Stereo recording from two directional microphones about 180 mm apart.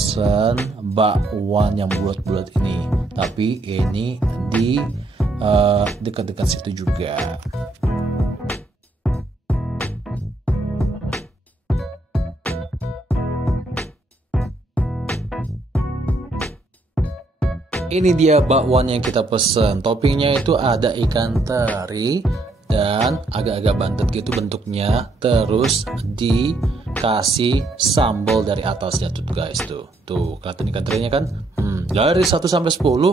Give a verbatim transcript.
pesen bakwan yang bulat-bulat ini, tapi ini di uh, dekat-dekat situ juga. Ini dia bakwan yang kita pesen. Toppingnya itu ada ikan teri dan agak-agak bantet gitu bentuknya. Terus dikasih sambal dari atasnya tuh guys tuh. Tuh, kelihatan ikan terinya kan? Hmm, dari satu sampai sepuluh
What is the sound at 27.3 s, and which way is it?
Speech, 25° right (ahead or behind).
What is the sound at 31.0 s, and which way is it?
Speech, 30° right (ahead or behind).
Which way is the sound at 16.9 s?
5° left (ahead or behind).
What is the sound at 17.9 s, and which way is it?
Speech, 40° right (ahead or behind).